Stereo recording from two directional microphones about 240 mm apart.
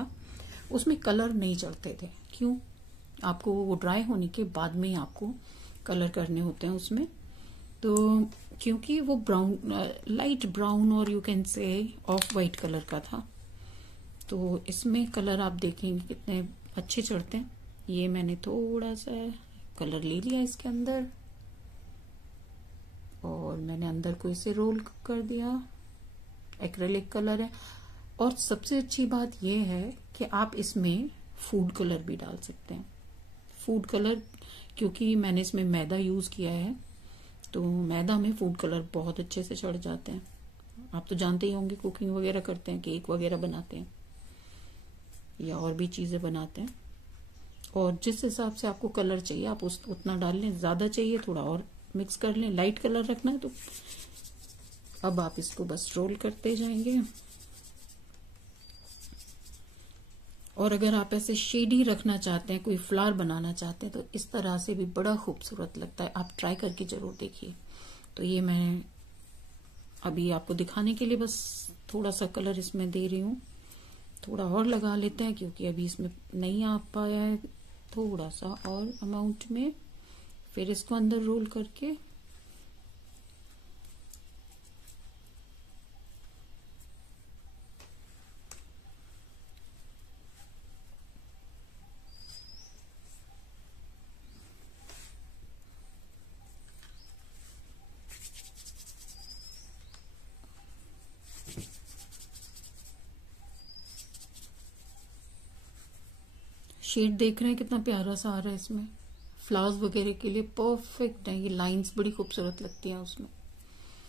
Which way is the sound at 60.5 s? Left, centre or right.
Right.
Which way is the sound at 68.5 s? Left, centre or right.
Right.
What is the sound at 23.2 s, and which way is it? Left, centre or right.
A woman's voice, centre.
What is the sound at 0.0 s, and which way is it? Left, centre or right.
A woman's voice, centre.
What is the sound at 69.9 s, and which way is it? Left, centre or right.
Speech, right.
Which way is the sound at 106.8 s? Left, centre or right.
Right.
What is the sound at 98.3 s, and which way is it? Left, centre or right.
Rub, centre.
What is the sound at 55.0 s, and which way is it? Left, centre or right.
Speech, centre.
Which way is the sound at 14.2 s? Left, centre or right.
Right.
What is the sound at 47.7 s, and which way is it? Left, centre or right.
Speech, right.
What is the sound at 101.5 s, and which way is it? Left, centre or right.
Rub, centre.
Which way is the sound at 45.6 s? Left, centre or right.
Right.